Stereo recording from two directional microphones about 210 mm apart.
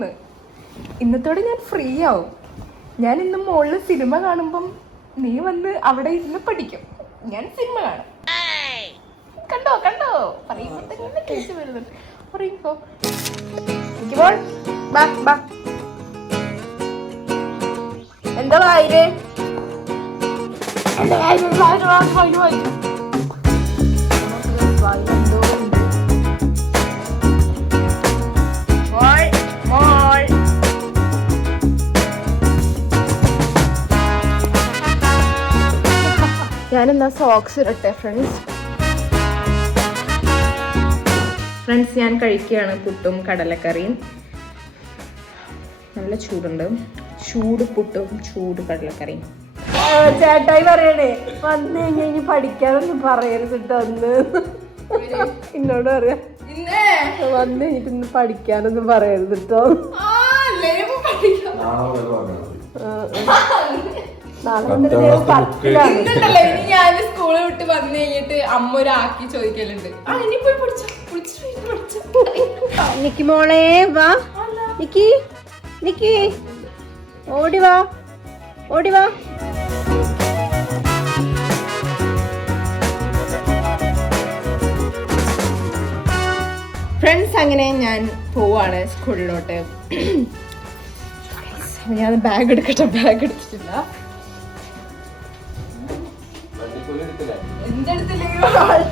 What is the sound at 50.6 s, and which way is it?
A woman's voice, centre (ahead or behind).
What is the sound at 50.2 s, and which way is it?
A woman's voice, 15° right (ahead or behind).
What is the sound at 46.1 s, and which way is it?
A woman's voice, centre (ahead or behind).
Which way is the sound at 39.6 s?
Centre (ahead or behind).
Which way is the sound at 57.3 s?
20° right (ahead or behind).